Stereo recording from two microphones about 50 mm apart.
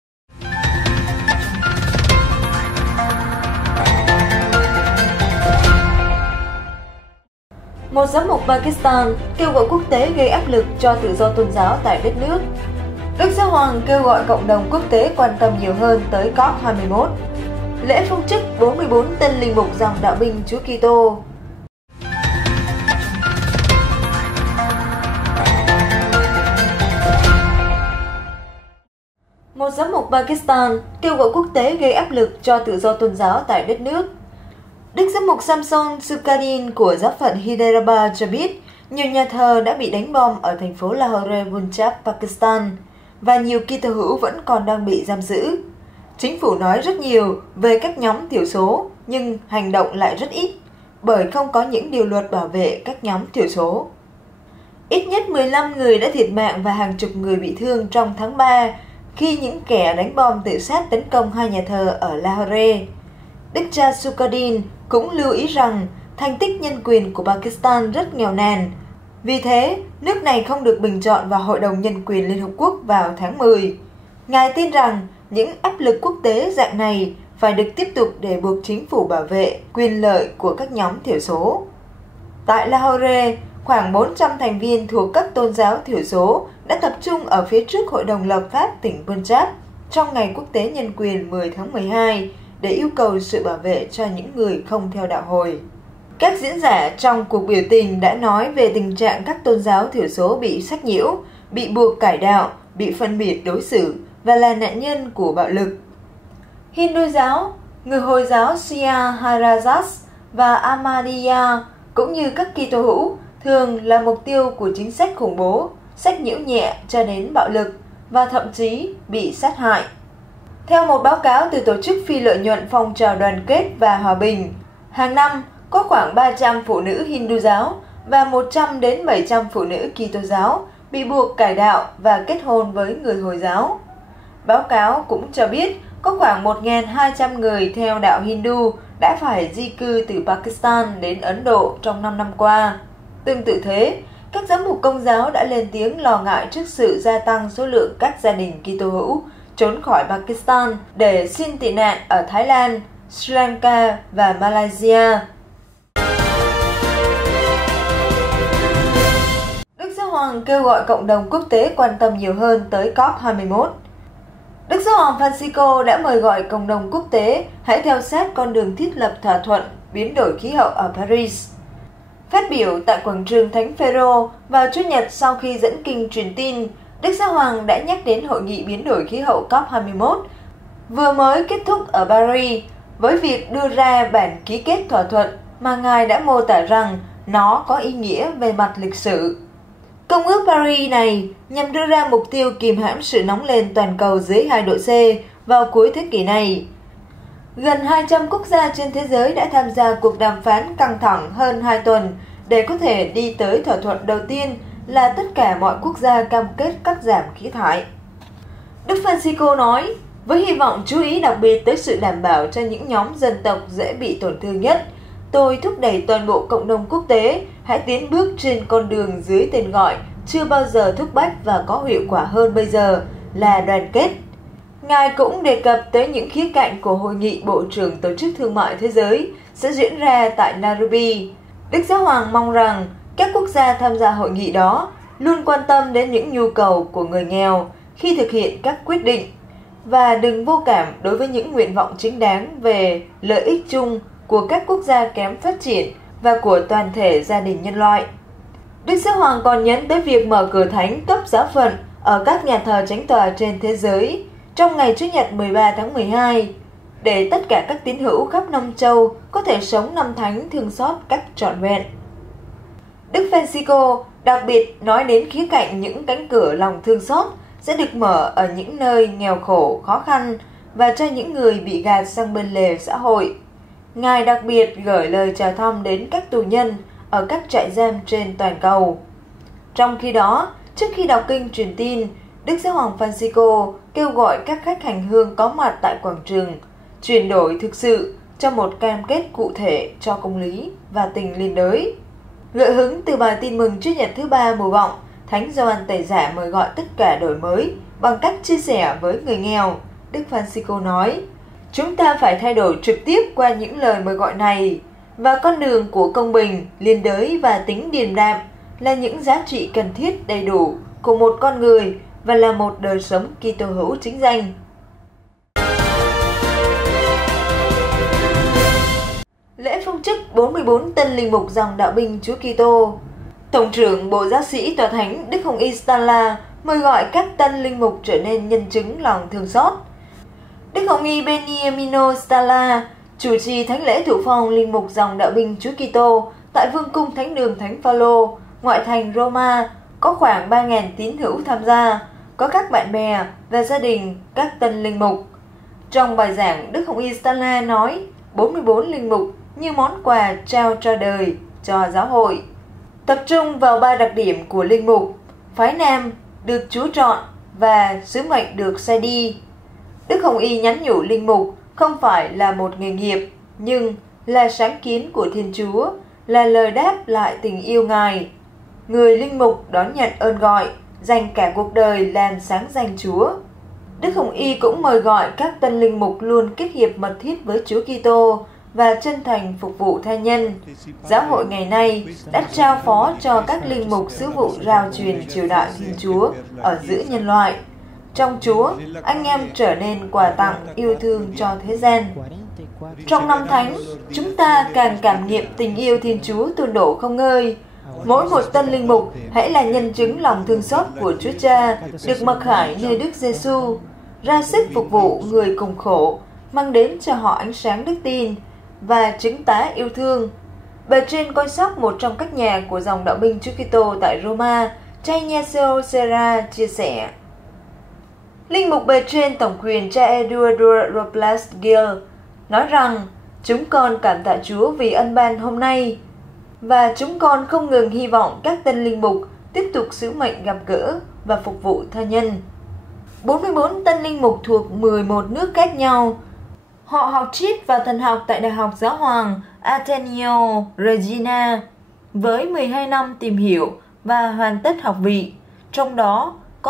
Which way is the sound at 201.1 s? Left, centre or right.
Left.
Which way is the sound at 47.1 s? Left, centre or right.
Centre.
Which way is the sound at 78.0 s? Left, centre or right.
Centre.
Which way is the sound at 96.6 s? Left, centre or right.
Left.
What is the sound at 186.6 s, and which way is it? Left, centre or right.
A woman's voice, centre.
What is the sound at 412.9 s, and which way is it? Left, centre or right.
Speech, centre.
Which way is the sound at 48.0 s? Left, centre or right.
Left.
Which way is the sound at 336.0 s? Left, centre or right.
Centre.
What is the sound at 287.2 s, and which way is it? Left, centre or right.
Speech, centre.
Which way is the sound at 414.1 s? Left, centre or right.
Centre.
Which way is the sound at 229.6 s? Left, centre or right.
Centre.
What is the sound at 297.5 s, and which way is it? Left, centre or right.
Speech, centre.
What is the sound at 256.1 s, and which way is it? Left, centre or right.
Speech, centre.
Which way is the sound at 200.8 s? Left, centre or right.
Centre.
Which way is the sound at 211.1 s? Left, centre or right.
Centre.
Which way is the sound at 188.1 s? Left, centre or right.
Left.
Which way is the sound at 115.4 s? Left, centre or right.
Centre.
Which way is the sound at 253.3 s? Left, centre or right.
Centre.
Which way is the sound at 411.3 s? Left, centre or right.
Centre.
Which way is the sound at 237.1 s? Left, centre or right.
Centre.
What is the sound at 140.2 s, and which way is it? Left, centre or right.
A woman's voice, centre.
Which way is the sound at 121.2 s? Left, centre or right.
Centre.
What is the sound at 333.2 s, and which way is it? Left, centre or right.
A woman's voice, left.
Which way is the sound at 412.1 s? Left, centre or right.
Right.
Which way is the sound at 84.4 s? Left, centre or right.
Left.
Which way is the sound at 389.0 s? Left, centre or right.
Left.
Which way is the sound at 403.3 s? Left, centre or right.
Left.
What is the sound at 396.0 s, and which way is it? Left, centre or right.
Speech, left.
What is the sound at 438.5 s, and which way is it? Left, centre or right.
A woman's voice, left.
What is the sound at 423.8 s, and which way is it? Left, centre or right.
A woman's voice, centre.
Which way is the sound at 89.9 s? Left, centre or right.
Left.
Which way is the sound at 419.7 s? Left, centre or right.
Centre.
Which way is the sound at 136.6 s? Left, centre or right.
Centre.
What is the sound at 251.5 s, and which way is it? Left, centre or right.
Speech, centre.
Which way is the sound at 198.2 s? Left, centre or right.
Left.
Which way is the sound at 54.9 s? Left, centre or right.
Centre.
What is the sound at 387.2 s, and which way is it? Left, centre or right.
Speech, left.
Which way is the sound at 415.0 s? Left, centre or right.
Centre.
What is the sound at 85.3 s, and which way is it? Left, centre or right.
Speech, left.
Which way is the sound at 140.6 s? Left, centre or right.
Left.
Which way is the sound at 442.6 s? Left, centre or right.
Left.